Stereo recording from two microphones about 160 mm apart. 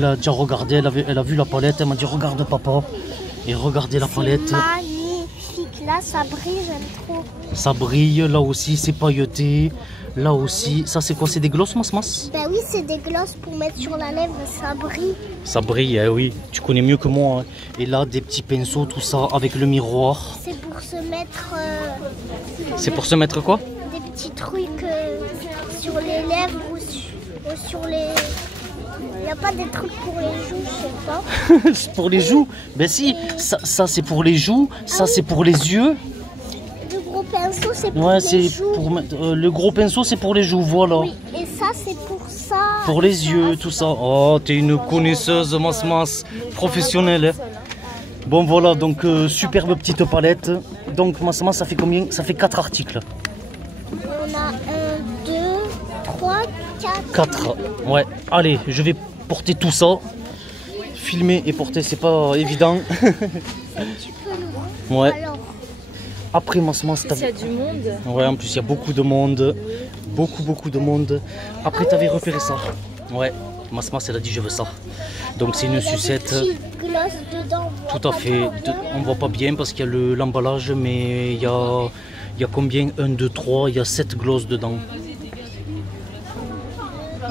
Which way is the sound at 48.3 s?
10° right (ahead or behind).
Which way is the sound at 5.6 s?
10° right (ahead or behind).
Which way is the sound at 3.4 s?
5° right (ahead or behind).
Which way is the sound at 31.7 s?
25° right (ahead or behind).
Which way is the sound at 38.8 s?
5° right (ahead or behind).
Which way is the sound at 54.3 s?
25° right (ahead or behind).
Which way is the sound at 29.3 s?
10° right (ahead or behind).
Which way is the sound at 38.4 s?
20° right (ahead or behind).